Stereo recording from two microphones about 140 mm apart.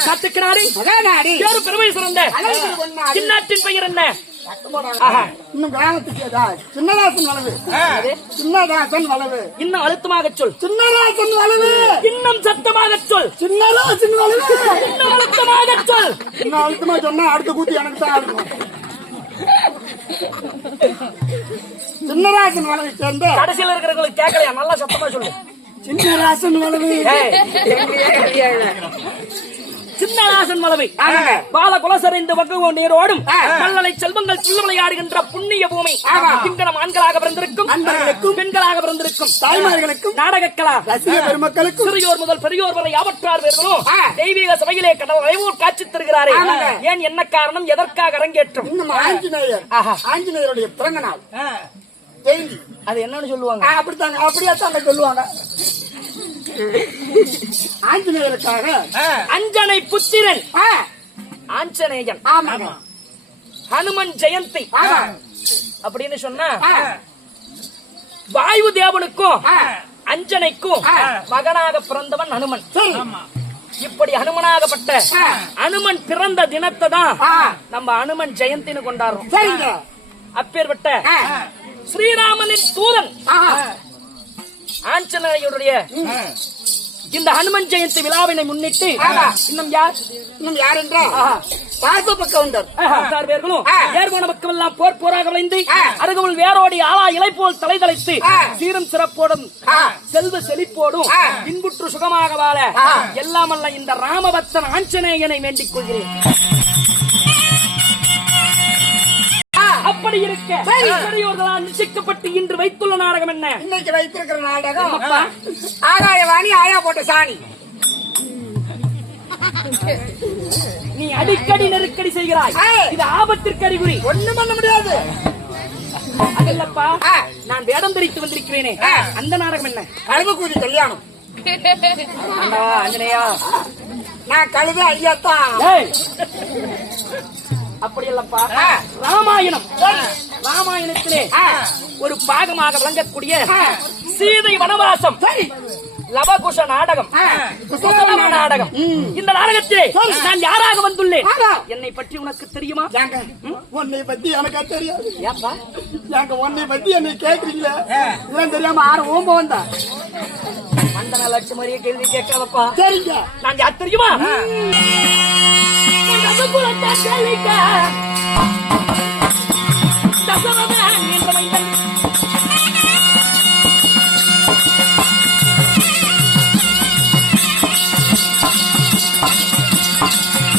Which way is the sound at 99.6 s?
20° left (ahead or behind).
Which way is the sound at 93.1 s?
15° right (ahead or behind).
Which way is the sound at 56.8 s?
90° left.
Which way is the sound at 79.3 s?
20° right (ahead or behind).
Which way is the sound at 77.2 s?
15° right (ahead or behind).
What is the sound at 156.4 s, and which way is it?
Speech, 55° right (ahead or behind).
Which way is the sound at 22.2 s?
15° right (ahead or behind).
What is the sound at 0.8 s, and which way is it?
Speech, 45° right (ahead or behind).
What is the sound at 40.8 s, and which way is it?
A woman's voice, 25° right (ahead or behind).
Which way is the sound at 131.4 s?
90° left.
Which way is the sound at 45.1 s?
5° left (ahead or behind).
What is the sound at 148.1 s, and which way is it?
Speech, centre (ahead or behind).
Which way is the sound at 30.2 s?
15° left (ahead or behind).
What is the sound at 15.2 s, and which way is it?
Speech, 40° left (ahead or behind).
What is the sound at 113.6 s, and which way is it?
A woman's voice, 30° left (ahead or behind).